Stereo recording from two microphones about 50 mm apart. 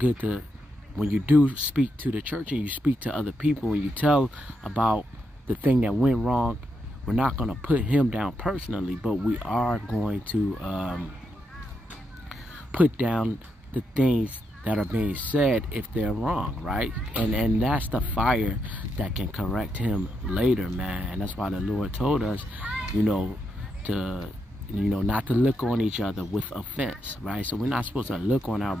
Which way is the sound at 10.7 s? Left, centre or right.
Centre.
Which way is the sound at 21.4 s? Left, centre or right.
Centre.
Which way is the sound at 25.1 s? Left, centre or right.
Right.